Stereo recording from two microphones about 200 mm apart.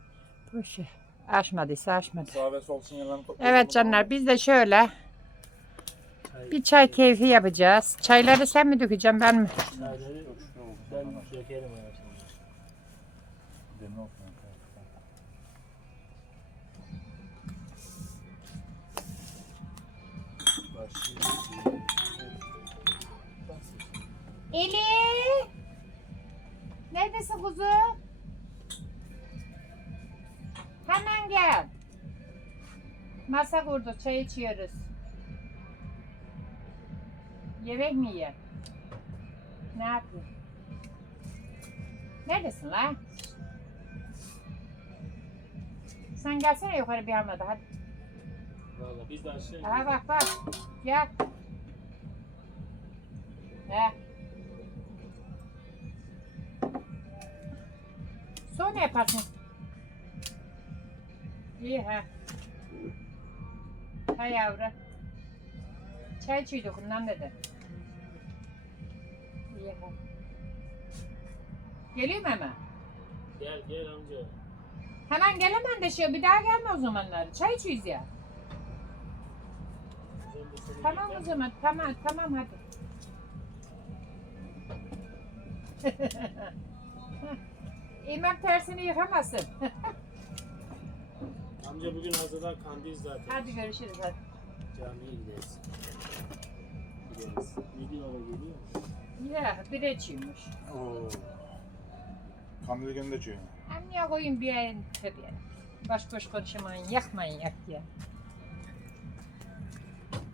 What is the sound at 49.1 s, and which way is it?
Speech, 25° right (ahead or behind).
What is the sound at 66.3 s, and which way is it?
Speech, 30° right (ahead or behind).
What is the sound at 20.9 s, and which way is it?
Clink, 15° right (ahead or behind).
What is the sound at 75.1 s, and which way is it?
A woman's voice, 30° right (ahead or behind).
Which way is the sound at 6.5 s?
10° right (ahead or behind).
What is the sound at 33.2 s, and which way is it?
A woman's voice, 30° right (ahead or behind).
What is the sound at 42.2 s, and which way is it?
Speech, 30° right (ahead or behind).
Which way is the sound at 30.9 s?
30° right (ahead or behind).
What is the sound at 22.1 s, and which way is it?
Clink, 15° right (ahead or behind).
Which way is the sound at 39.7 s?
30° right (ahead or behind).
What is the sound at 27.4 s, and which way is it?
Speech, 30° right (ahead or behind).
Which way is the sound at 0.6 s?
10° right (ahead or behind).